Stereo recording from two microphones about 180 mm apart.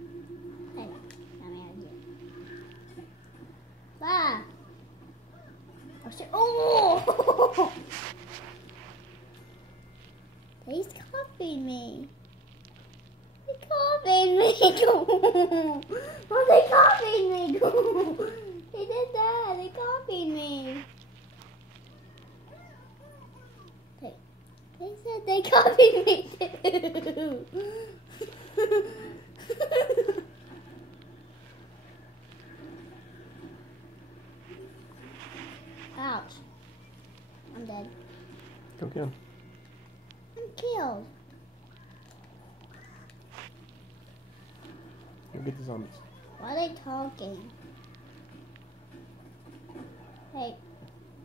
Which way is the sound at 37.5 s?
25° left (ahead or behind).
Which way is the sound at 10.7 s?
25° left (ahead or behind).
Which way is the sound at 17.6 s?
35° left (ahead or behind).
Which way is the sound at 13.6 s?
25° left (ahead or behind).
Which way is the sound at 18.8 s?
20° left (ahead or behind).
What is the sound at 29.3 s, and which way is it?
Laughter, 25° left (ahead or behind).